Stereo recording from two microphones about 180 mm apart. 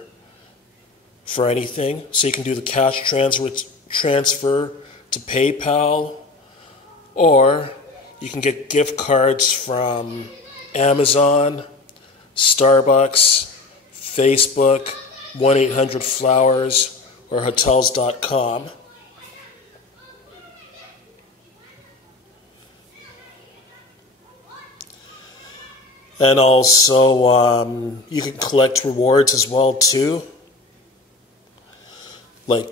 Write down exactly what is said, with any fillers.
for anything. So you can do the cash transfer transfer to PayPal, or you can get gift cards from Amazon, Starbucks, Facebook, one eight hundred flowers, or hotels dot com. And also, um, you can collect rewards as well too, like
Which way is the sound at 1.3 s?
30° left (ahead or behind).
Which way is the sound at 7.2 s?
40° left (ahead or behind).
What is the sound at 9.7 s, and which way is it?
Speech, 25° left (ahead or behind).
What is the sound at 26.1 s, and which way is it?
Speech, 30° left (ahead or behind).